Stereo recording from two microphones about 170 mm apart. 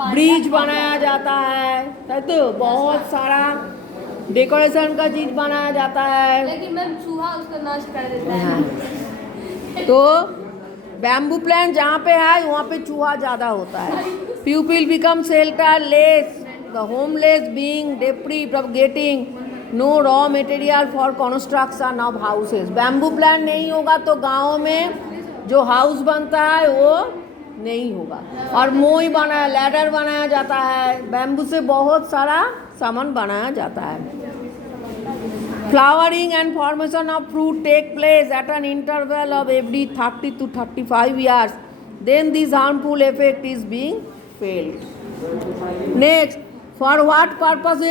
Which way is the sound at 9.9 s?
30° left (ahead or behind).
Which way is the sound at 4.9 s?
10° right (ahead or behind).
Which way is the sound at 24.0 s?
25° left (ahead or behind).